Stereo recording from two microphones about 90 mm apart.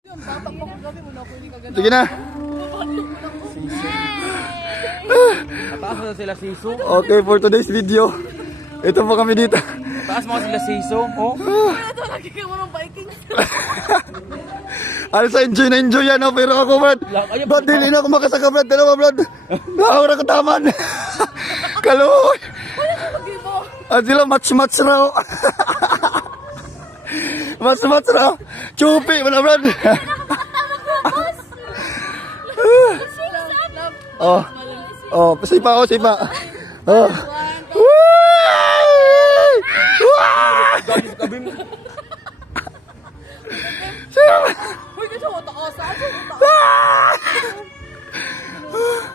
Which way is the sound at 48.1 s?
25° left (ahead or behind).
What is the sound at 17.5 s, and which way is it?
A man's voice, 40° left (ahead or behind).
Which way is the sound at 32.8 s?
30° left (ahead or behind).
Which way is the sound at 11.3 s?
15° left (ahead or behind).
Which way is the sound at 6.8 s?
25° left (ahead or behind).